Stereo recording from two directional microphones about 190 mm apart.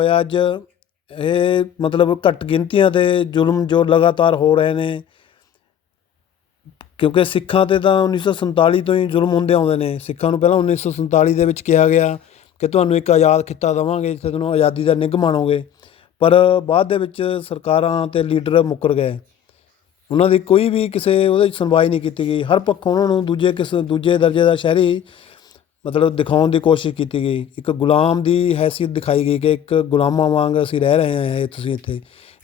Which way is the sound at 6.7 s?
25° left (ahead or behind).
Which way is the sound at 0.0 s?
30° left (ahead or behind).